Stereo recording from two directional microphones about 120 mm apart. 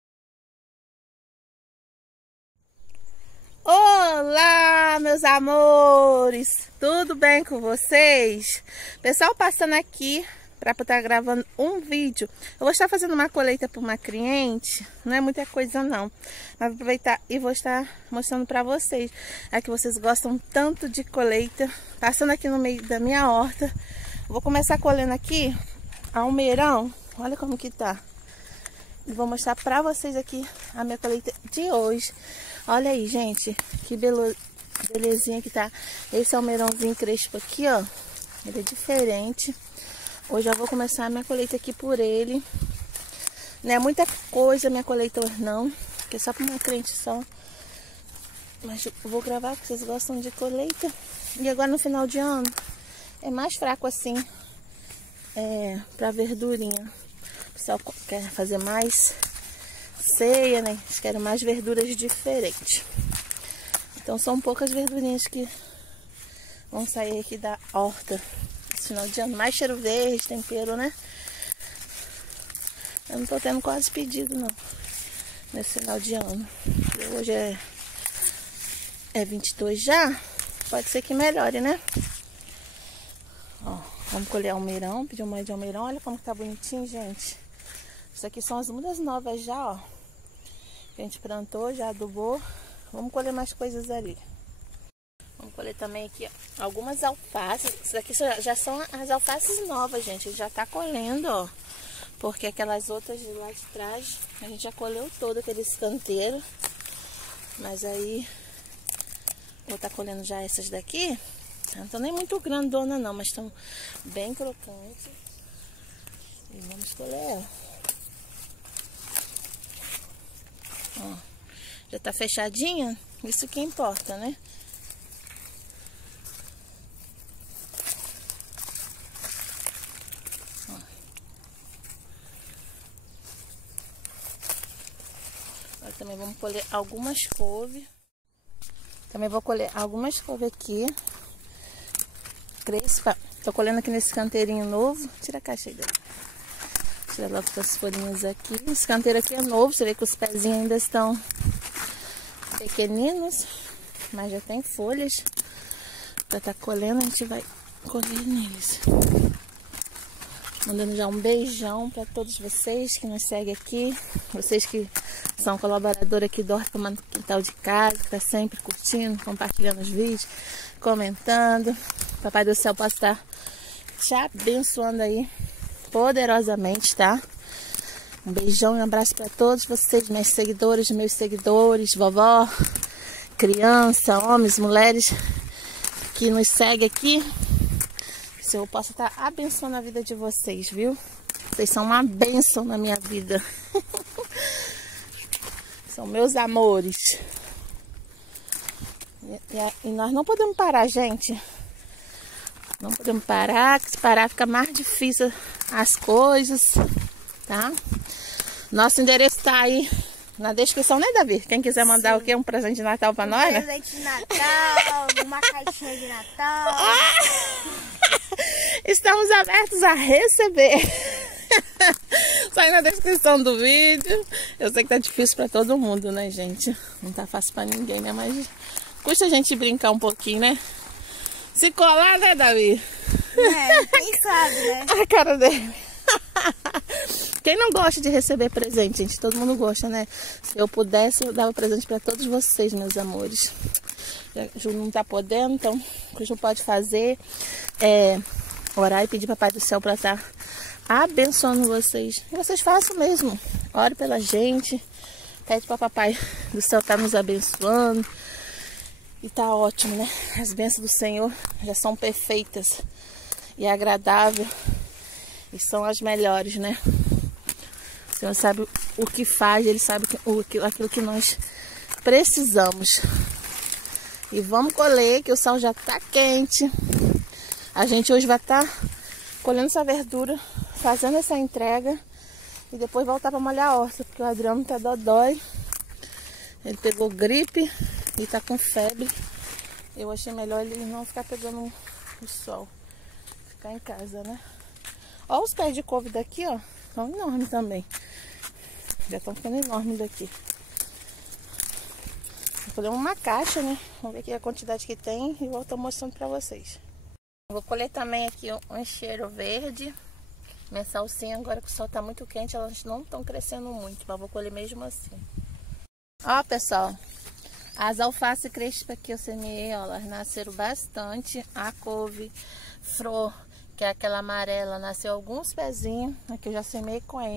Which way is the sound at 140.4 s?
25° right (ahead or behind).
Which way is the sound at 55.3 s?
25° right (ahead or behind).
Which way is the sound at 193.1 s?
20° right (ahead or behind).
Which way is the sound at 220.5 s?
5° left (ahead or behind).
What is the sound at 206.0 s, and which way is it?
Speech, 35° right (ahead or behind).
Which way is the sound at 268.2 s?
15° right (ahead or behind).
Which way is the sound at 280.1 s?
40° right (ahead or behind).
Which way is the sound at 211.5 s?
15° right (ahead or behind).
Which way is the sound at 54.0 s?
20° right (ahead or behind).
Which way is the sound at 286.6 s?
30° right (ahead or behind).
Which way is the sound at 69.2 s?
5° right (ahead or behind).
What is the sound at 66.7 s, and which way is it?
Speech, 10° right (ahead or behind).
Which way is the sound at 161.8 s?
55° right (ahead or behind).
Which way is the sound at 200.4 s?
20° right (ahead or behind).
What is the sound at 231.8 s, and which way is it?
A woman's voice, 65° right (ahead or behind).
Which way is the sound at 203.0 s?
10° right (ahead or behind).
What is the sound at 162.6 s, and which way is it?
Speech, 25° right (ahead or behind).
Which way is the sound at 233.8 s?
15° right (ahead or behind).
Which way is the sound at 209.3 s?
45° right (ahead or behind).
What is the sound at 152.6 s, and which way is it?
Speech, 25° right (ahead or behind).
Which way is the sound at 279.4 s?
10° right (ahead or behind).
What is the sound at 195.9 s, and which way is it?
A woman's voice, 15° right (ahead or behind).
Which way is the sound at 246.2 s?
35° right (ahead or behind).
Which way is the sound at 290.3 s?
30° right (ahead or behind).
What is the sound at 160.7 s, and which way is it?
Speech, 40° right (ahead or behind).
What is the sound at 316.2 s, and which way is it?
Speech, 15° right (ahead or behind).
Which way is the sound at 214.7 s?
5° right (ahead or behind).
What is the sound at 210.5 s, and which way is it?
Speech, 40° right (ahead or behind).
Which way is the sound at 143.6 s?
15° right (ahead or behind).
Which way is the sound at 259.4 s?
45° right (ahead or behind).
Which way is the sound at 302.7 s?
10° right (ahead or behind).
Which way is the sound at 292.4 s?
5° left (ahead or behind).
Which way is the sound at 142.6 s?
35° right (ahead or behind).